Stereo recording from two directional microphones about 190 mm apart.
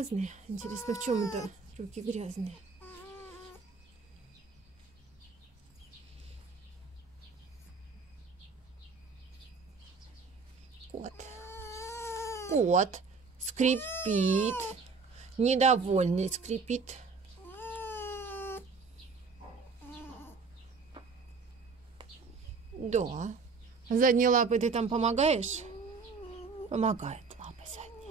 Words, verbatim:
Интересно, в чем это руки грязные? Кот. Кот скрипит. Недовольный скрипит. Да. Задней лапой ты там помогаешь? Помогает.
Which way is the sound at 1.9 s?
40° right (ahead or behind).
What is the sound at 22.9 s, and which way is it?
Speech, 40° right (ahead or behind).